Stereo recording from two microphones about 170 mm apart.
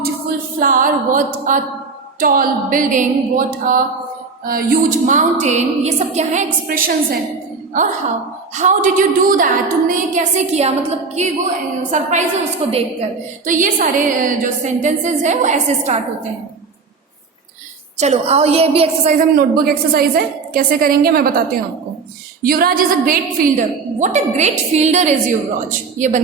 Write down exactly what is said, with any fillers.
beautiful flower, what a tall building, what a uh, huge mountain, ये सब क्या है, expressions हैं. और how how did you do that, तुमने ये कैसे किया, मतलब कि वो सरप्राइज है उसको देखकर. तो ये सारे जो सेंटेंसेस है वो ऐसे स्टार्ट होते हैं. चलो आओ, ये भी एक्सरसाइज है, नोटबुक एक्सरसाइज है. कैसे करेंगे मैं बताती हूँ आपको. युवराज is a great fielder. What a great fielder is युवराज, ये बन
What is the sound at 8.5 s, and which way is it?
A woman's voice, 45° right (ahead or behind).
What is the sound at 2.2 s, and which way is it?
A woman's voice, 55° right (ahead or behind).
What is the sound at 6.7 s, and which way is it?
A woman's voice, 55° right (ahead or behind).